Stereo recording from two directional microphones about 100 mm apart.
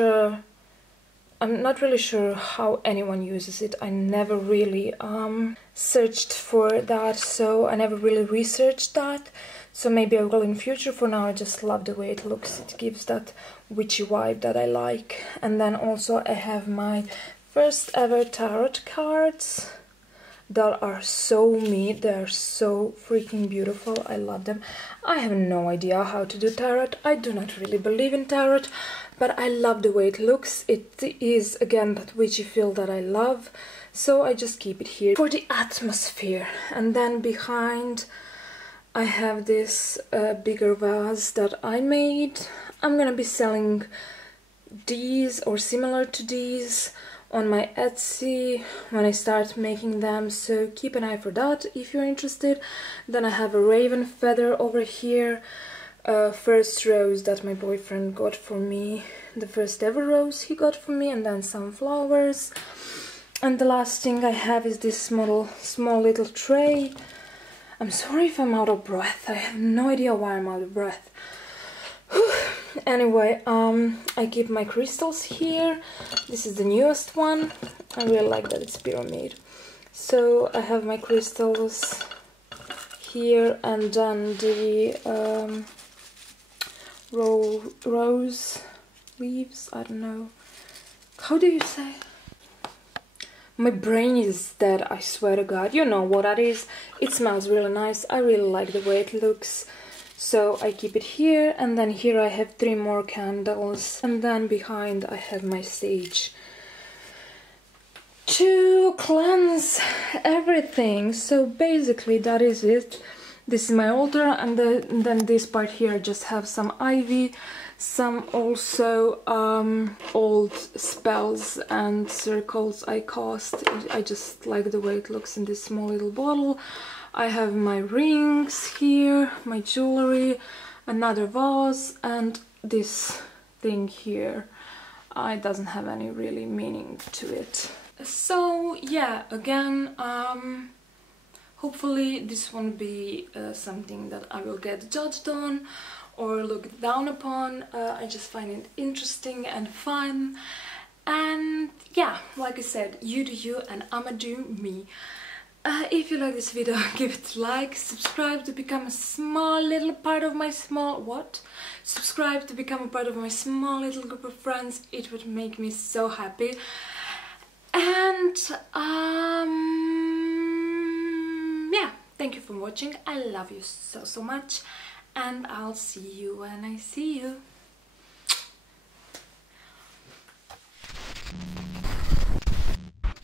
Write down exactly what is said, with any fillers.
Uh, I'm not really sure how anyone uses it. I never really um, searched for that, so I never really researched that. So maybe I will in future. For now I just love the way it looks. It gives that witchy vibe that I like. And then also I have my first ever tarot cards that are so me. They're so freaking beautiful. I love them. I have no idea how to do tarot. I do not really believe in tarot, but I love the way it looks. It is again that witchy feel that I love, so I just keep it here for the atmosphere. And then behind I have this uh, bigger vase that I made. I'm gonna be selling these or similar to these on my Etsy when I start making them, so keep an eye for that if you're interested. Then I have a raven feather over here, uh, first rose that my boyfriend got for me, the first ever rose he got for me, and then some flowers. And the last thing I have is this small, small little tray. I'm sorry if I'm out of breath, I have no idea why I'm out of breath. Anyway, um, I keep my crystals here. This is the newest one. I really like that it's pyramid. So I have my crystals here, and then the um, ro rose leaves. I don't know. How do you say? My brain is dead, I swear to God. You know what that is. It smells really nice. I really like the way it looks. So I keep it here, and then here I have three more candles, and then behind I have my sage to cleanse everything. So basically that is it. This is my altar, and the, then this part here I just have some ivy, some also um, old spells and circles I cast. I just like the way it looks in this small little bottle. I have my rings here, my jewelry, another vase, and this thing here. Uh, it doesn't have any really meaning to it. So yeah, again, um, hopefully this won't be uh, something that I will get judged on or looked down upon. Uh, I just find it interesting and fun. And yeah, like I said, you do you and I'ma do me. Uh, if you like this video, give it a like, subscribe to become a small little part of my small... what? Subscribe to become a part of my small little group of friends. It would make me so happy. And, um... yeah, thank you for watching. I love you so, so much. And I'll see you when I see you.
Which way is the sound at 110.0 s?
5° left (ahead or behind).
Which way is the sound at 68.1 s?
20° left (ahead or behind).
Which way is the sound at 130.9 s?
10° left (ahead or behind).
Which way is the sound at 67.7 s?
5° left (ahead or behind).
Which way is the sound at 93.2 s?
5° left (ahead or behind).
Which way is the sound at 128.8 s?
15° left (ahead or behind).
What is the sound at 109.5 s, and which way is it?
Speech, 45° left (ahead or behind).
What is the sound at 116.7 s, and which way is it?
Speech, 10° left (ahead or behind).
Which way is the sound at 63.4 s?
15° left (ahead or behind).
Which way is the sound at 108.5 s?
15° left (ahead or behind).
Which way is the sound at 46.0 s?
20° left (ahead or behind).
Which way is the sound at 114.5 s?
15° left (ahead or behind).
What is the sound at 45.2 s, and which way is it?
Speech, 30° left (ahead or behind).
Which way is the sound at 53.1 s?
20° left (ahead or behind).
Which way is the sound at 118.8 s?
5° left (ahead or behind).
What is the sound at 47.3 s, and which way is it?
Speech, 10° left (ahead or behind).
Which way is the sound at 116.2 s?
5° left (ahead or behind).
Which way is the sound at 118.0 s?
10° right (ahead or behind).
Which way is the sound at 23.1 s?
10° left (ahead or behind).